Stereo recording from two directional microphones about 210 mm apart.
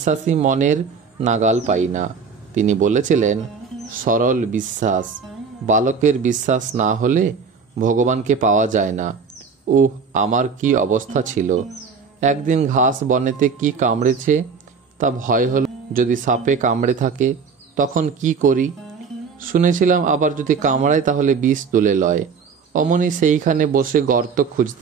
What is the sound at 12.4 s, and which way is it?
Speech, 35° right (ahead or behind).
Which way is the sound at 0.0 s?
35° right (ahead or behind).